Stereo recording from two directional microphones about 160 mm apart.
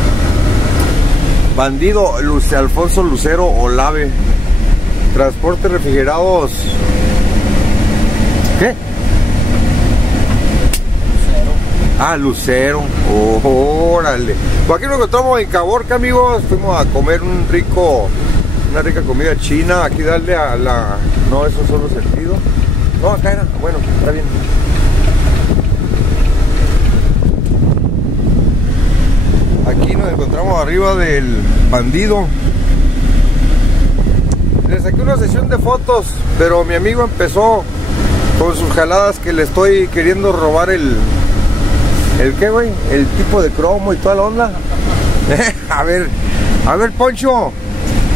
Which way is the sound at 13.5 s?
5° left (ahead or behind).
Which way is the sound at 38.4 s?
5° left (ahead or behind).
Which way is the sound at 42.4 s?
10° right (ahead or behind).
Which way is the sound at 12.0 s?
10° right (ahead or behind).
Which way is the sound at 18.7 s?
5° right (ahead or behind).